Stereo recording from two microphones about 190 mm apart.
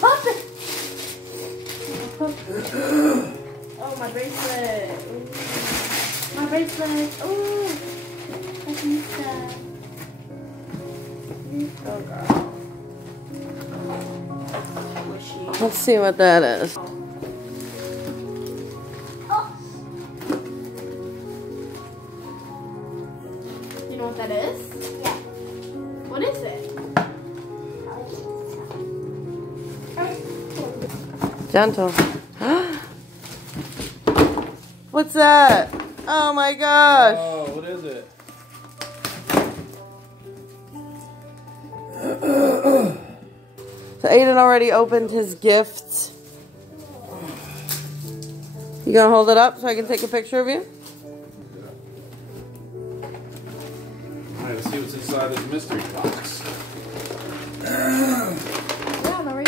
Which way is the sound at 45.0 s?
25° right (ahead or behind).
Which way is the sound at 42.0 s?
40° right (ahead or behind).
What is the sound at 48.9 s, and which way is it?
Speech, 15° right (ahead or behind).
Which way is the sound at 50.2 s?
25° right (ahead or behind).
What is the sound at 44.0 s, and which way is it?
Speech, 15° right (ahead or behind).